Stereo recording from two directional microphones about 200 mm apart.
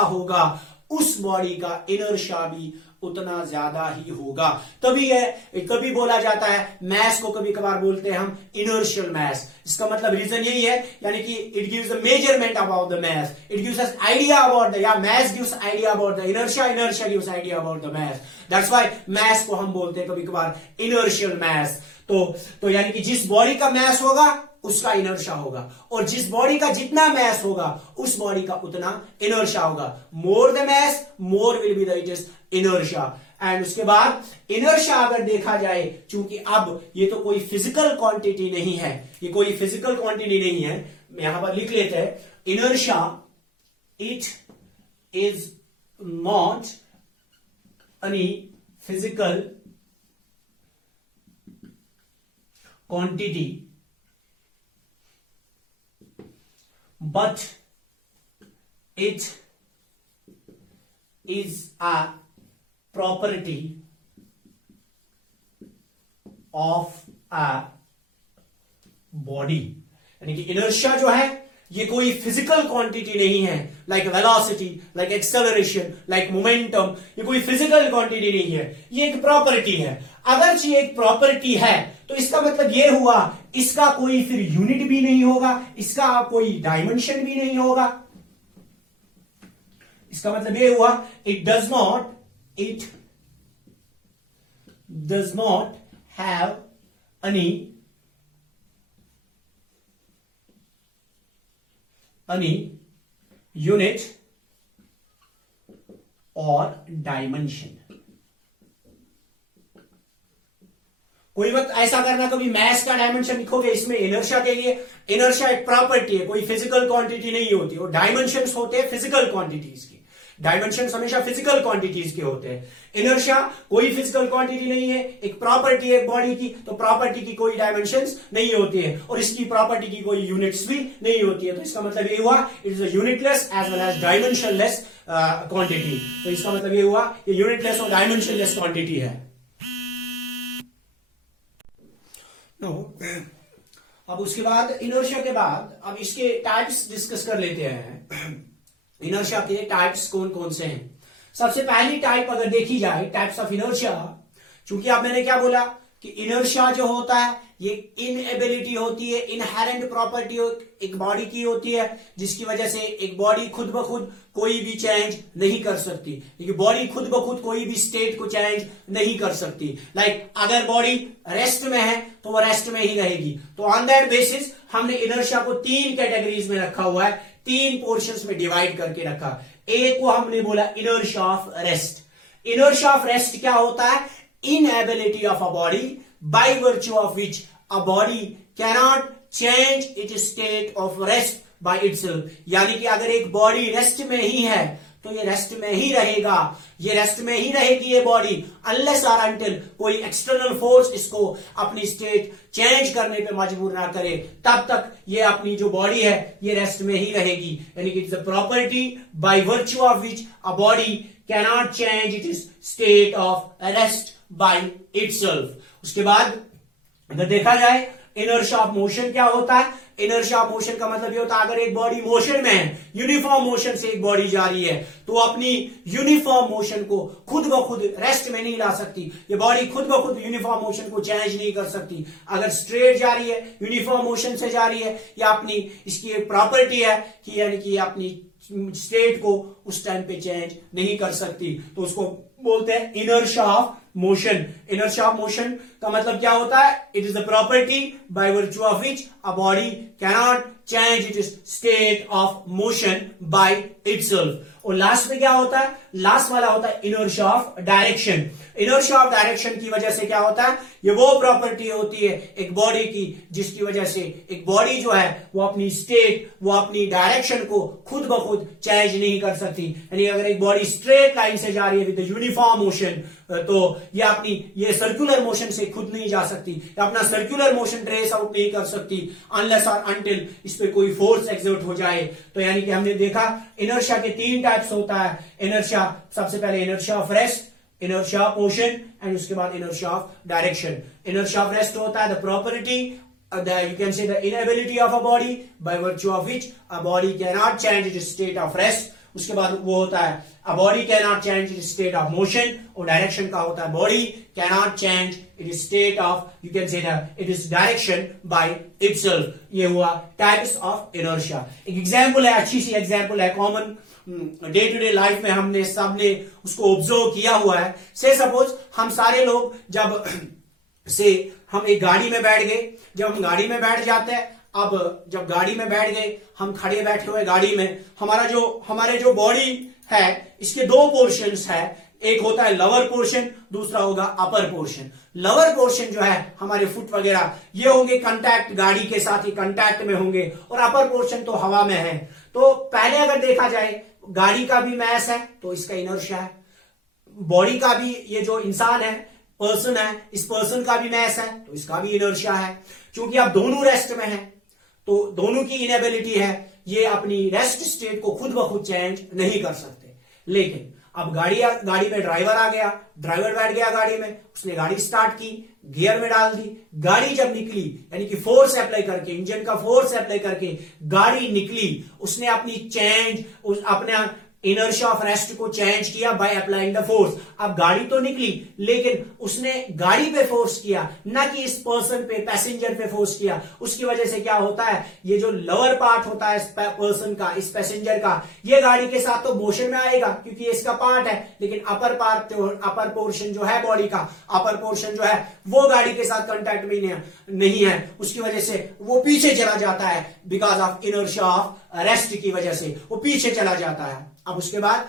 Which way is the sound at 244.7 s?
15° left (ahead or behind).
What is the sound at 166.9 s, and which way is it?
Speech, 20° left (ahead or behind).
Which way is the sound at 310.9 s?
15° left (ahead or behind).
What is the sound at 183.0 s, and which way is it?
Speech, 10° left (ahead or behind).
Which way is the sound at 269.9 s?
15° left (ahead or behind).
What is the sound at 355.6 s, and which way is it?
A man's voice, 15° left (ahead or behind).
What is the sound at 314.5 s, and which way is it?
A man's voice, 25° left (ahead or behind).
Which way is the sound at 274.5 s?
15° left (ahead or behind).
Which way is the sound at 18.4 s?
20° left (ahead or behind).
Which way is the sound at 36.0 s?
30° left (ahead or behind).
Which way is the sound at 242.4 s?
15° left (ahead or behind).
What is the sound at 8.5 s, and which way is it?
Speech, 20° left (ahead or behind).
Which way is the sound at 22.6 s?
20° left (ahead or behind).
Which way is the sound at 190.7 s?
15° left (ahead or behind).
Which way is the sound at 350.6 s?
15° left (ahead or behind).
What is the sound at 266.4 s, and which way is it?
A man's voice, 15° left (ahead or behind).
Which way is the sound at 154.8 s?
20° left (ahead or behind).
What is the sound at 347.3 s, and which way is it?
A man's voice, 15° left (ahead or behind).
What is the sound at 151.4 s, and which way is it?
A woman's voice, 20° left (ahead or behind).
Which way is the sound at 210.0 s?
15° left (ahead or behind).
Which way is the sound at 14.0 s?
20° left (ahead or behind).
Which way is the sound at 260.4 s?
15° left (ahead or behind).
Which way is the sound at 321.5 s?
15° left (ahead or behind).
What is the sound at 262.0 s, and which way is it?
A man's voice, 15° left (ahead or behind).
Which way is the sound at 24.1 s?
20° left (ahead or behind).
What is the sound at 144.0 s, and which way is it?
A man's voice, 55° left (ahead or behind).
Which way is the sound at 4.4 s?
20° left (ahead or behind).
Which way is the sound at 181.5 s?
15° left (ahead or behind).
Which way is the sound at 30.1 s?
15° left (ahead or behind).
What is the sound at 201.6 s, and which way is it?
A man's voice, 15° left (ahead or behind).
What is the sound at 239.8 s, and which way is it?
Speech, 15° left (ahead or behind).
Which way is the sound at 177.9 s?
15° left (ahead or behind).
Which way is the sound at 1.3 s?
15° left (ahead or behind).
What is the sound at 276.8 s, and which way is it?
A man's voice, 15° left (ahead or behind).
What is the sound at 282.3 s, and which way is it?
A man's voice, 15° left (ahead or behind).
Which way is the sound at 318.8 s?
15° left (ahead or behind).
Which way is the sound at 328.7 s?
20° left (ahead or behind).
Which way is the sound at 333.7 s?
20° left (ahead or behind).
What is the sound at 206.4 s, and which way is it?
A man's voice, 15° left (ahead or behind).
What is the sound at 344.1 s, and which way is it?
A man's voice, 15° left (ahead or behind).